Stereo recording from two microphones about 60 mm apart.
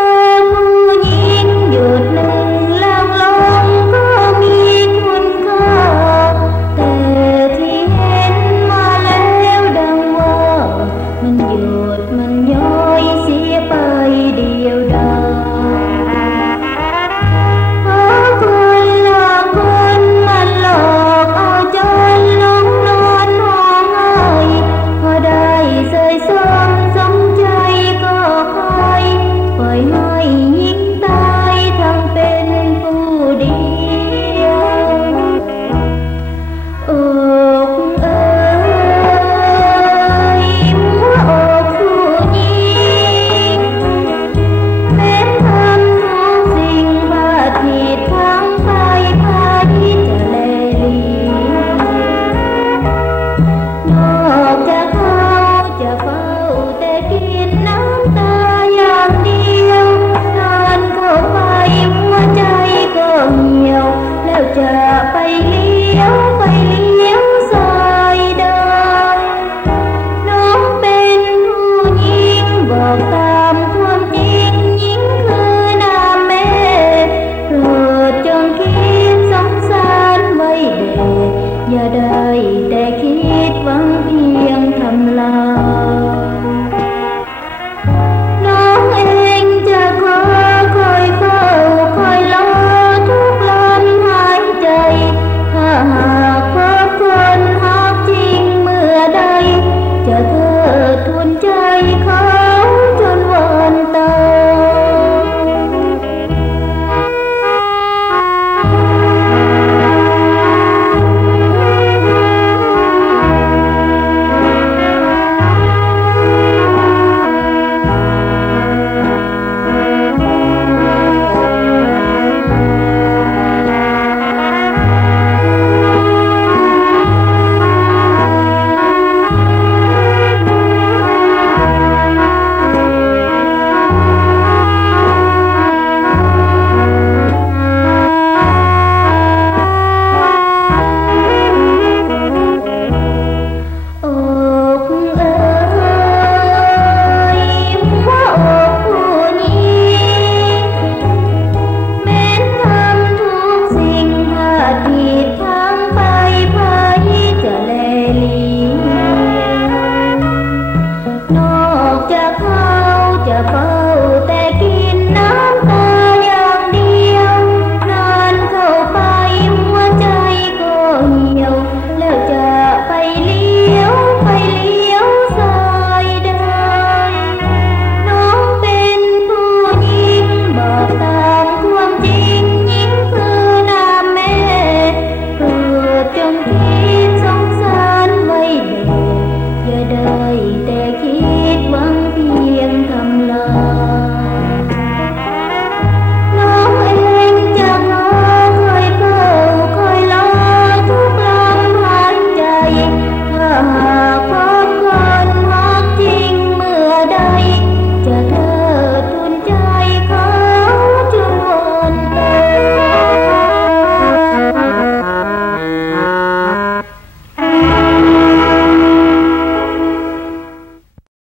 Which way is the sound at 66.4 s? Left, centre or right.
Left.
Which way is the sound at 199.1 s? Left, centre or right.
Left.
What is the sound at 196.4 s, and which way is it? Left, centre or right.
Music, left.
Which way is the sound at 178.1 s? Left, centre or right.
Left.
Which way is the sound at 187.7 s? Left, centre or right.
Left.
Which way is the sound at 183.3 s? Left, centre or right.
Left.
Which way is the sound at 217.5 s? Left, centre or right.
Left.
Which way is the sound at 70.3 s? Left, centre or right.
Left.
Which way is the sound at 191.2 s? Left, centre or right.
Left.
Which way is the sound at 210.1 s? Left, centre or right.
Left.